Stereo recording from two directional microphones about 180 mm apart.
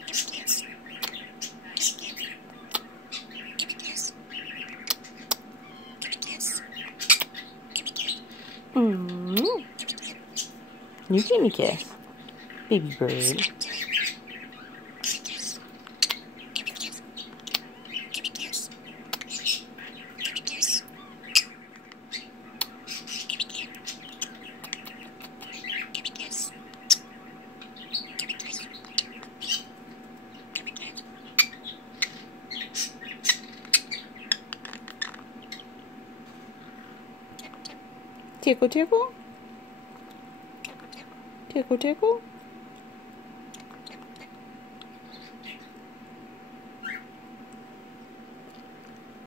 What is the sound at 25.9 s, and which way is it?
Bird, 5° left (ahead or behind).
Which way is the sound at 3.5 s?
20° right (ahead or behind).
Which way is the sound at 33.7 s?
10° left (ahead or behind).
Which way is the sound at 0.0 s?
15° left (ahead or behind).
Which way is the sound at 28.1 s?
5° left (ahead or behind).